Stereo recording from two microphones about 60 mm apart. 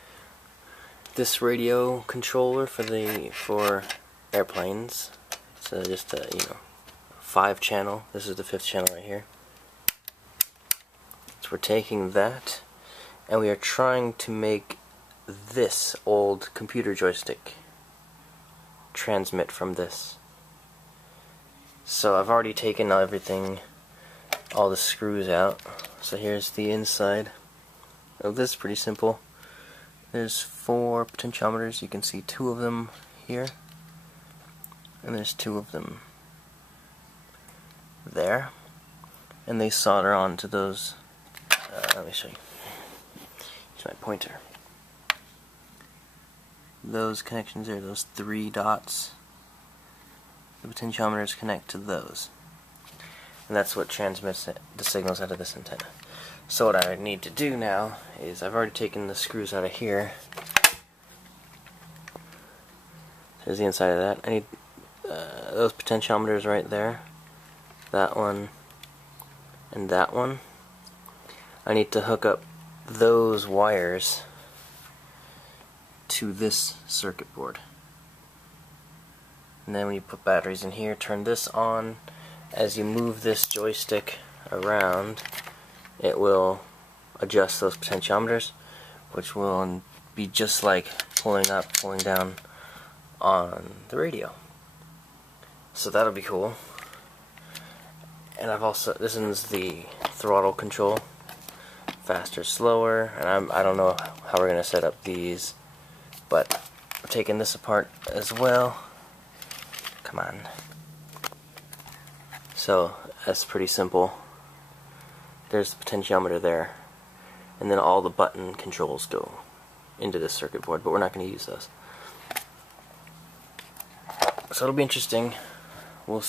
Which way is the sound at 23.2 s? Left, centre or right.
Centre.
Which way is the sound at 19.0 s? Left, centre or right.
Centre.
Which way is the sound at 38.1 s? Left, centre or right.
Centre.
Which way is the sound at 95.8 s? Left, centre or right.
Centre.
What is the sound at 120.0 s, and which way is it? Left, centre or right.
Speech, left.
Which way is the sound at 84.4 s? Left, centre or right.
Centre.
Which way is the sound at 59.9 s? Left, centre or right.
Centre.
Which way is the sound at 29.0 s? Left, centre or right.
Left.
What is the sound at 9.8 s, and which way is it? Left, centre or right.
Cap gun, centre.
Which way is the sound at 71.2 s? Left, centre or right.
Left.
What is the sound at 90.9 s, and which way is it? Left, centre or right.
Speech, centre.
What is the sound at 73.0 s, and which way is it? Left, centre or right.
Speech, left.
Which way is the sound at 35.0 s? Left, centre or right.
Left.